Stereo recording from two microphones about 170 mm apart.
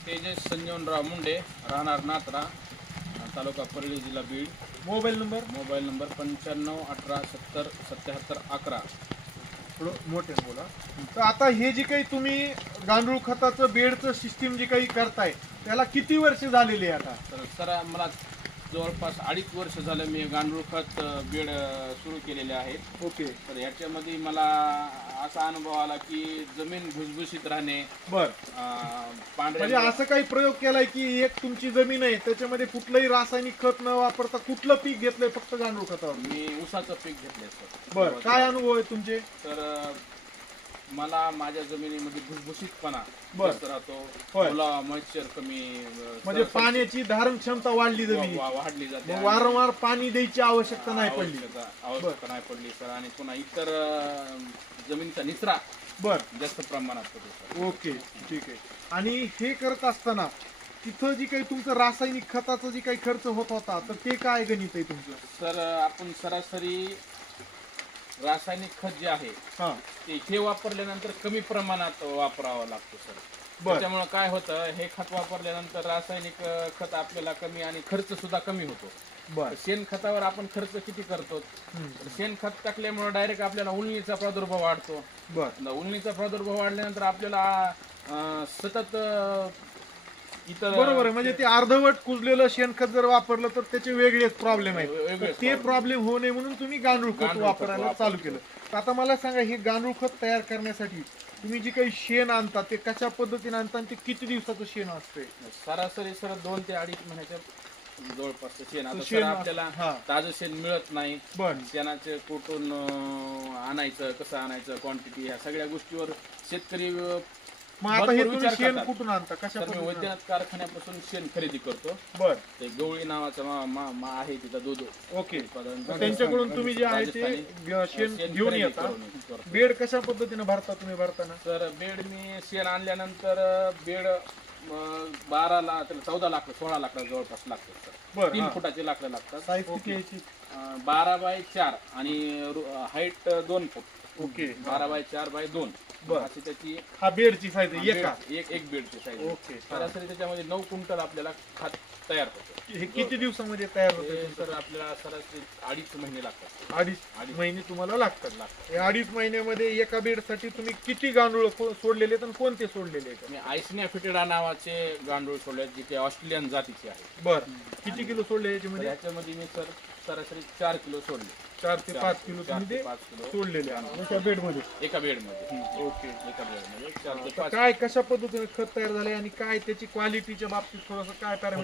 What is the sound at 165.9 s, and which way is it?
Speech, 25° right (ahead or behind).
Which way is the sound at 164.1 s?
30° right (ahead or behind).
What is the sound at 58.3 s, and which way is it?
Speech, 10° left (ahead or behind).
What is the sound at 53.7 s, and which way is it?
Speech, 10° right (ahead or behind).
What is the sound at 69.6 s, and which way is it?
Speech, 15° left (ahead or behind).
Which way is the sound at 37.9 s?
10° left (ahead or behind).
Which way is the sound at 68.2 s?
10° right (ahead or behind).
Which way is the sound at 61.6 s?
10° left (ahead or behind).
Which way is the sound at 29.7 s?
10° left (ahead or behind).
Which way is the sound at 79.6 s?
20° right (ahead or behind).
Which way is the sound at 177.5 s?
5° left (ahead or behind).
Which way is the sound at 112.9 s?
10° right (ahead or behind).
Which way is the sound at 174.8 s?
30° right (ahead or behind).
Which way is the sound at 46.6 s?
10° left (ahead or behind).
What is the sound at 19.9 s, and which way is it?
Speech, 10° right (ahead or behind).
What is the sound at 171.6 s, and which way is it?
Speech, 10° left (ahead or behind).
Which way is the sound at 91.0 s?
10° left (ahead or behind).